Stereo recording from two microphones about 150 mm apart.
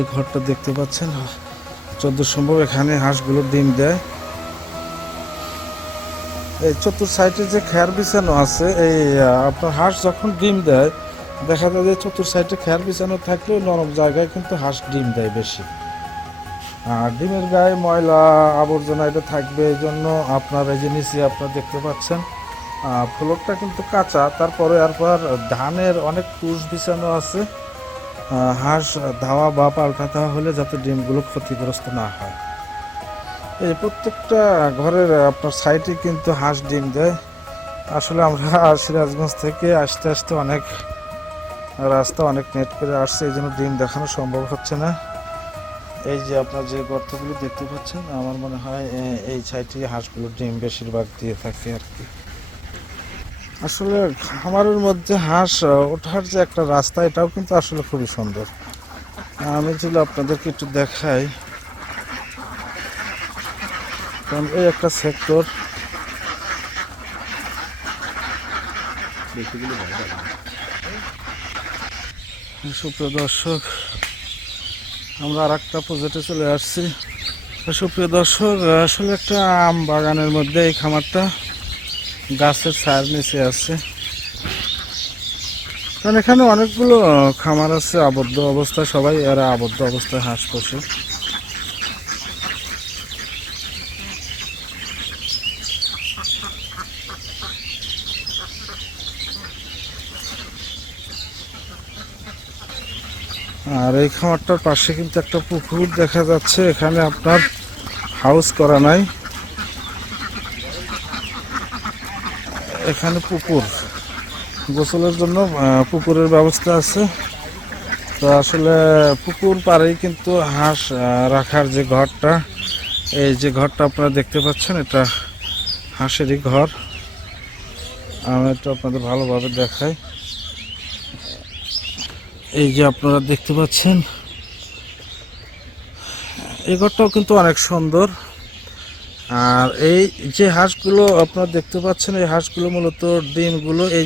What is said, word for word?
ঘরটা দেখতে পাচ্ছেন, চোদ্দ সম্ভব এখানে হাঁসগুলো ডিম দেয়। এই চতুর সাইডে যে খেয়ার বিছানো আছে, এই আপনার হাঁস যখন ডিম দেয় দেখা যায় যে চতুর সাইডে খেয়ার বিছানো থাকলেও নরম জায়গায় কিন্তু হাঁস ডিম দেয় বেশি। আর ডিমের গায়ে ময়লা আবর্জনা এটা থাকবে, এই জন্য আপনার এই যে নিচে আপনারা দেখতে পাচ্ছেন ফ্লোরটা কিন্তু কাঁচা, তারপরে এরপর ধানের অনেক তুষ বিছানো আছে, হাঁস ধাওয়া বা পাল্টা ধাওয়া হলে যাতে ডিমগুলো ক্ষতিগ্রস্ত না হয়। এই প্রত্যেকটা ঘরের আপনার সাইডে কিন্তু হাঁস ডিম দেয়। আসলে আমরা সিরাজগঞ্জ থেকে আসতে আসতে অনেক রাস্তা অনেক নেট করে আসছে, এই জন্য ডিম দেখানো সম্ভব হচ্ছে না। এই যে আপনার যে গর্তগুলো দেখতে পাচ্ছেন, আমার মনে হয় এই সাইডে হাঁসগুলো ডিম বেশিরভাগ দিয়ে থাকে আর কি। আসলে খামারের মধ্যে হাঁস ওঠার যে একটা রাস্তা, এটাও কিন্তু আসলে খুবই সুন্দর। আমি যদি আপনাদেরকে একটু দেখাই, কারণ এই একটা সেক্টর সুপ্রিয় দর্শক, আমরা আর একটা প্রজেক্টে চলে আসছি। সুপ্রিয় দর্শক, আসলে একটা আম বাগানের মধ্যে এই খামারটা গাছের ছায়ার নিচে আছে, কারণ এখানে অনেকগুলো খামার আছে আবদ্ধ অবস্থায়, সবাই এরা আবদ্ধ অবস্থায় হাঁস পোষে। আর এই খামারটার পাশে কিন্তু একটা পুকুর দেখা যাচ্ছে, এখানে আপনার হাউস করা নাই, এখানে পুকুর গোসলের জন্য পুকুরের ব্যবস্থা আছে। তো আসলে পুকুর পাড়েই কিন্তু হাঁস রাখার যে ঘরটা, এই যে ঘরটা আপনারা দেখতে পাচ্ছেন, এটা হাঁসেরই ঘর। আমি একটু আপনাদের ভালোভাবে দেখাই। এই যে আপনারা দেখতে পাচ্ছেন, এই ঘরটাও কিন্তু অনেক সুন্দর। আর এই যে হাঁসগুলো আপনারা দেখতে পাচ্ছেন, এই হাঁসগুলো মূলত ডিমগুলো এই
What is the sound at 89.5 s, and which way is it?
Speech, 15° right (ahead or behind).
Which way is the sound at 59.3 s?
10° left (ahead or behind).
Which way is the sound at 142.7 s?
10° left (ahead or behind).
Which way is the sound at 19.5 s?
20° left (ahead or behind).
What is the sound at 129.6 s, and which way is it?
Speech, 10° left (ahead or behind).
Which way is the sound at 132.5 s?
40° left (ahead or behind).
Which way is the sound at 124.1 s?
10° left (ahead or behind).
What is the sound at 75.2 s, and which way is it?
Speech, 5° right (ahead or behind).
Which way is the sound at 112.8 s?
15° left (ahead or behind).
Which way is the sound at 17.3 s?
20° left (ahead or behind).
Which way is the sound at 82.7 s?
5° left (ahead or behind).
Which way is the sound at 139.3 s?
15° left (ahead or behind).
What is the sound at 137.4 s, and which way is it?
Speech, 20° left (ahead or behind).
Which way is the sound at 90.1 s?
Centre (ahead or behind).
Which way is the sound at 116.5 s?
20° left (ahead or behind).